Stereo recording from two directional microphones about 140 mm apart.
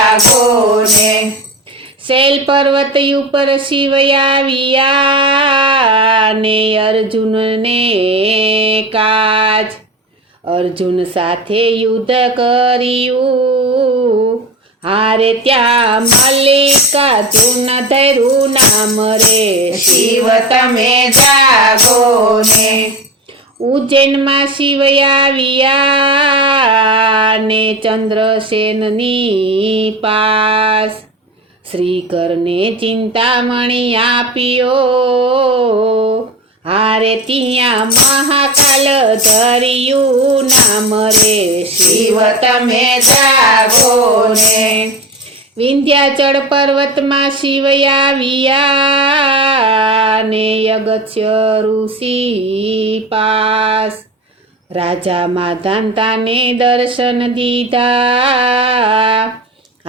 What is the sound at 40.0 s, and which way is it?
Music, 45° right (ahead or behind).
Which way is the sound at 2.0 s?
40° right (ahead or behind).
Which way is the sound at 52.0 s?
45° right (ahead or behind).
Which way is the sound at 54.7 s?
40° right (ahead or behind).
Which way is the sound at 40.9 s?
45° right (ahead or behind).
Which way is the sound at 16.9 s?
45° right (ahead or behind).